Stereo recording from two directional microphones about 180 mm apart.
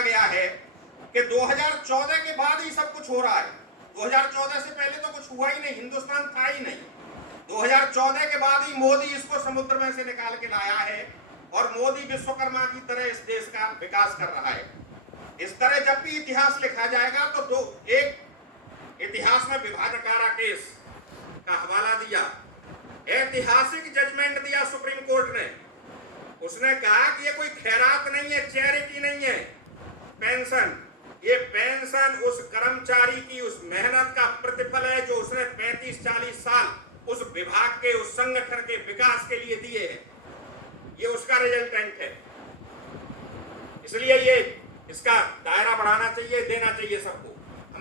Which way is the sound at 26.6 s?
55° right (ahead or behind).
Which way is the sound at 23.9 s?
55° right (ahead or behind).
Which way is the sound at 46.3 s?
40° left (ahead or behind).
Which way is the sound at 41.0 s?
55° right (ahead or behind).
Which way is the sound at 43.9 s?
45° right (ahead or behind).